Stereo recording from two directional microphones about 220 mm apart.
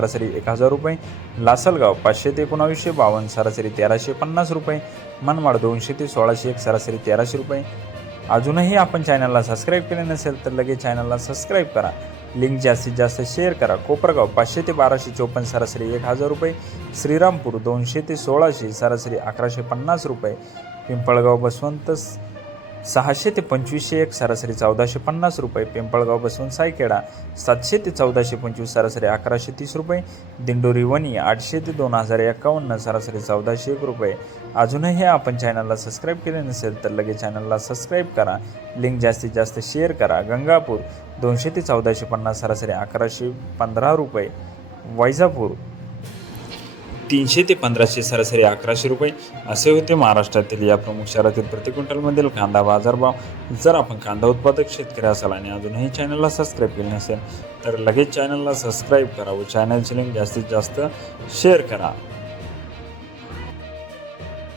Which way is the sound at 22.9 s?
15° right (ahead or behind).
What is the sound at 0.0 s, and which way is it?
Speech, 15° right (ahead or behind).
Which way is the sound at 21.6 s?
15° right (ahead or behind).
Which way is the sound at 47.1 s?
30° right (ahead or behind).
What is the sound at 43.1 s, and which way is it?
Speech, 15° right (ahead or behind).